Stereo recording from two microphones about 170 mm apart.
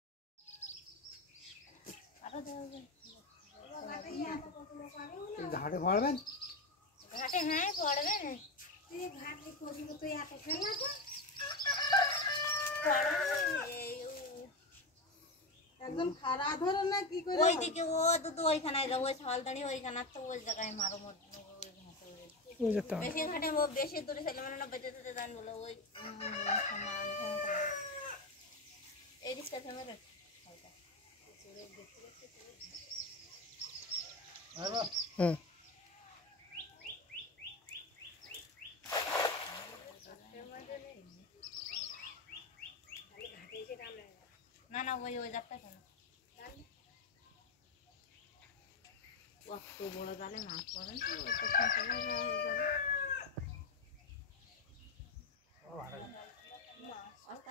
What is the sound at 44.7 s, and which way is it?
A man's voice, 45° left (ahead or behind).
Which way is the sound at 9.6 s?
50° left (ahead or behind).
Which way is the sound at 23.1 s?
55° left (ahead or behind).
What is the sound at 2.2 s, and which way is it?
Bird, 40° left (ahead or behind).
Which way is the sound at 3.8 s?
55° left (ahead or behind).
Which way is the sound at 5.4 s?
60° left (ahead or behind).